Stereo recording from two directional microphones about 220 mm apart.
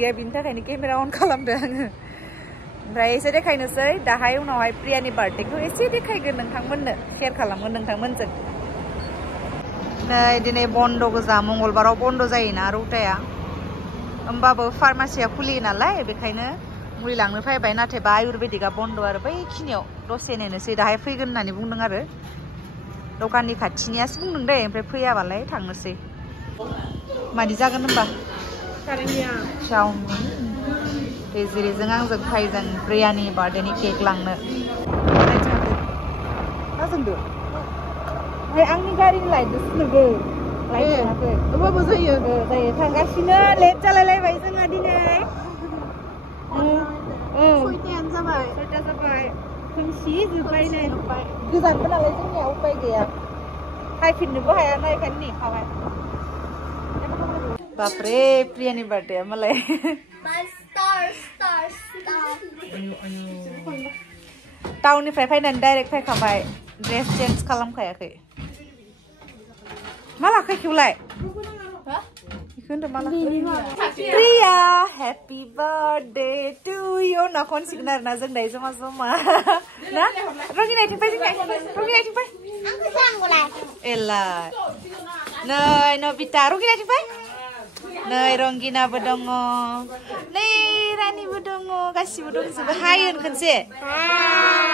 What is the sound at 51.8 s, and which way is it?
Speech, 20° right (ahead or behind).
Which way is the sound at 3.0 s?
10° left (ahead or behind).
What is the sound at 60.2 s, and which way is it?
Child singing, 45° left (ahead or behind).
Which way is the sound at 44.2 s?
10° right (ahead or behind).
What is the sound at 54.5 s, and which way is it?
Speech, 45° right (ahead or behind).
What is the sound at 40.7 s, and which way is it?
Speech, 15° right (ahead or behind).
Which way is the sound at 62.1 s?
40° left (ahead or behind).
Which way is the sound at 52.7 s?
Centre (ahead or behind).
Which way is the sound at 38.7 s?
10° right (ahead or behind).